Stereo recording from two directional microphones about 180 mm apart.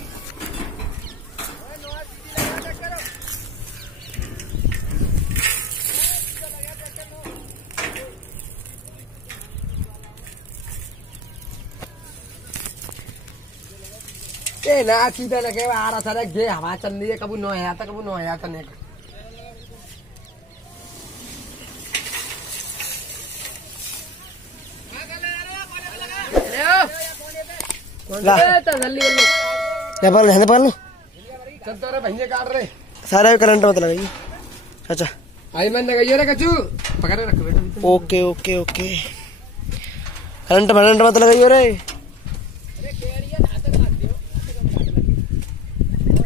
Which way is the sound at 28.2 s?
25° left (ahead or behind).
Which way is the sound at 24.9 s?
45° left (ahead or behind).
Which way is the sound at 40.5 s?
30° left (ahead or behind).